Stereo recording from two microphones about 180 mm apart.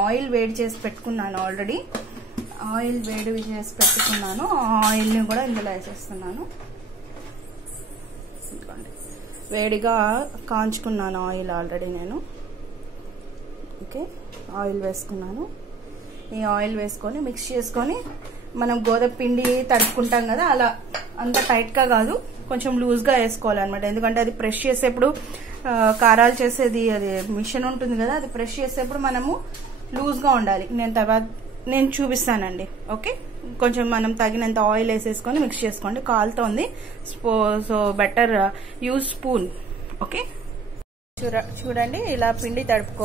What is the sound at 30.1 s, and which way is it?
A woman's voice, 20° right (ahead or behind).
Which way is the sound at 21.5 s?
15° right (ahead or behind).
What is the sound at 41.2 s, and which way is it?
A woman's voice, 10° right (ahead or behind).